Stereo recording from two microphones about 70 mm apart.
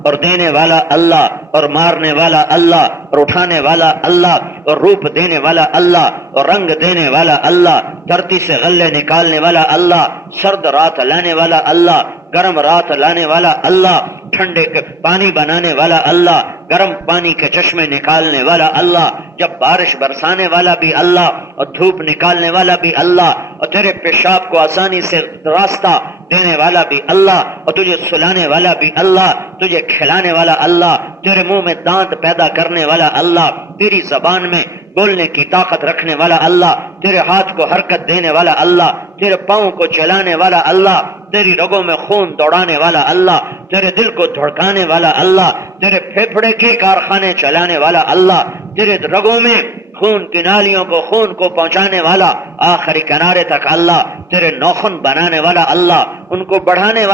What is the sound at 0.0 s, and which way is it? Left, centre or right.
A man's voice, right.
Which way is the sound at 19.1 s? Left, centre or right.
Right.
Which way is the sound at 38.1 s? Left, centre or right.
Right.